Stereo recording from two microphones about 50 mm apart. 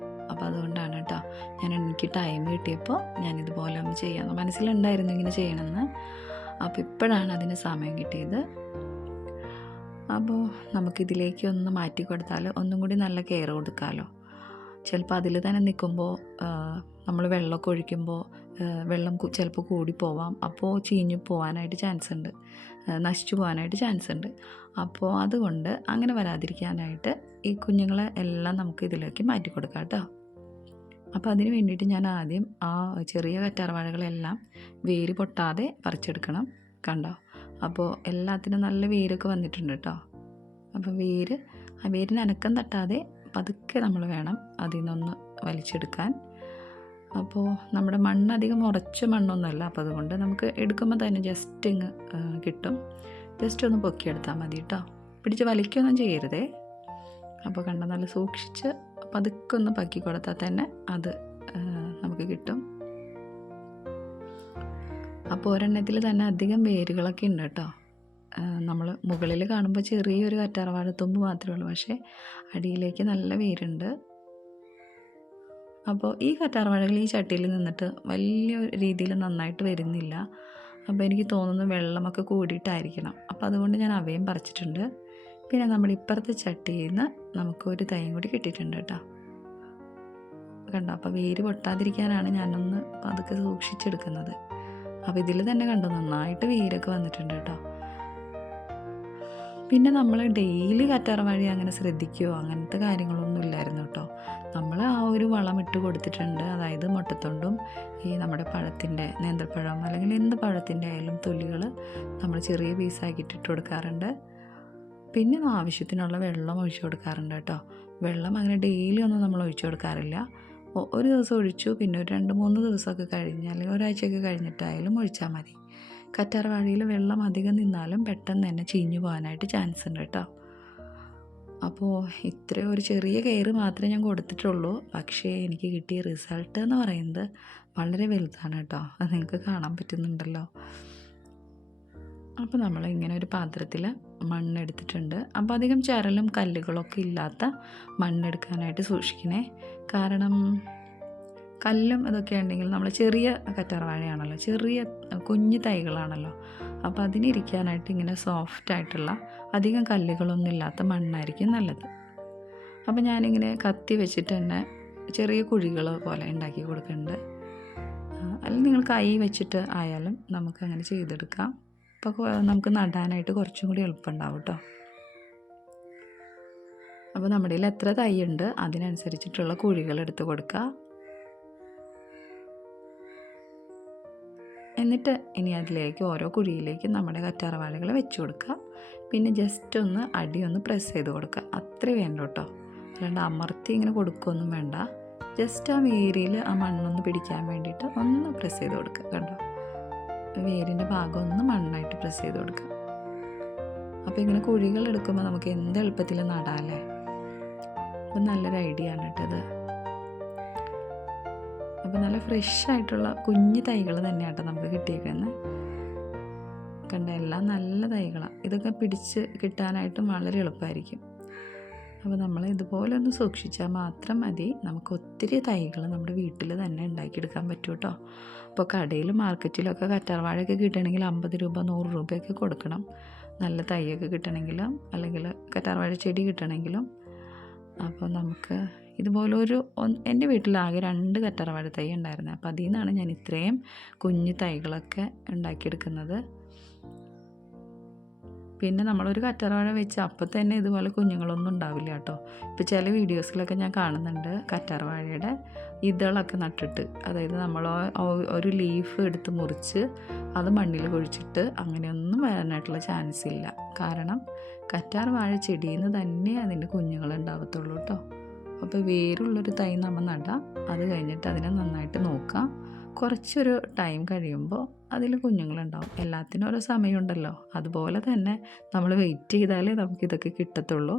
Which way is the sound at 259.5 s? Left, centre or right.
Left.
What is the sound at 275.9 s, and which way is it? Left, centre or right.
Speech, left.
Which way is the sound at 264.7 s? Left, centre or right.
Left.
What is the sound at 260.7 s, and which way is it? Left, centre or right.
Speech, left.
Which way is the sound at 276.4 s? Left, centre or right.
Left.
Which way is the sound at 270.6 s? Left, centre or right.
Left.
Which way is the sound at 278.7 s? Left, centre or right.
Left.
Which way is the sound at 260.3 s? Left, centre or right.
Left.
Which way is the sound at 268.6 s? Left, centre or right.
Left.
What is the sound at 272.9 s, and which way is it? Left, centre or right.
Speech, left.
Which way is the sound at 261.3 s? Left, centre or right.
Left.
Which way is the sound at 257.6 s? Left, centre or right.
Left.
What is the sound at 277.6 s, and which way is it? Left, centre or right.
Speech, left.